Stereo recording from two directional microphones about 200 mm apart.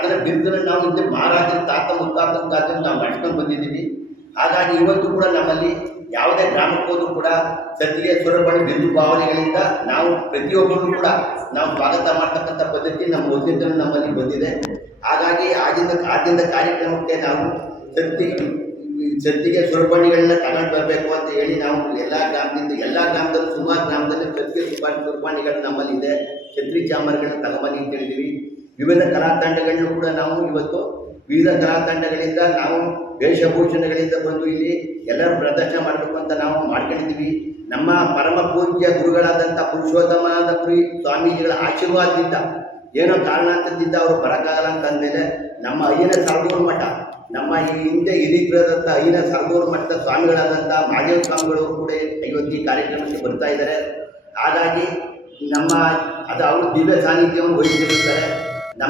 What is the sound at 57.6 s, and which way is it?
Speech, centre (ahead or behind).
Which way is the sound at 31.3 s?
10° left (ahead or behind).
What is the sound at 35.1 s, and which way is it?
A man's voice, 10° left (ahead or behind).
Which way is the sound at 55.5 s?
Centre (ahead or behind).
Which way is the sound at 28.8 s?
10° left (ahead or behind).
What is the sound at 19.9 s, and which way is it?
A man's voice, 15° left (ahead or behind).